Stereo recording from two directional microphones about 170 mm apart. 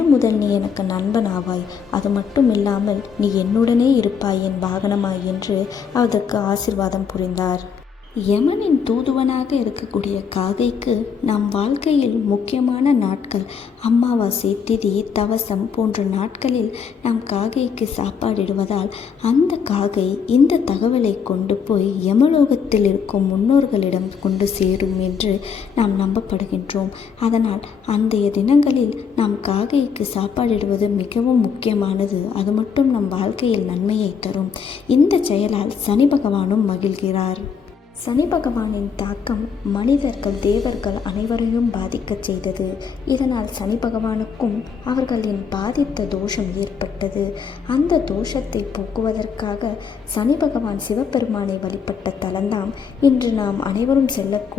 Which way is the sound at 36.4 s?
35° left (ahead or behind).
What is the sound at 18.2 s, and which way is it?
A woman's voice, 35° left (ahead or behind).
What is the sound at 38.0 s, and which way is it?
A woman's voice, 25° left (ahead or behind).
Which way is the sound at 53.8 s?
25° left (ahead or behind).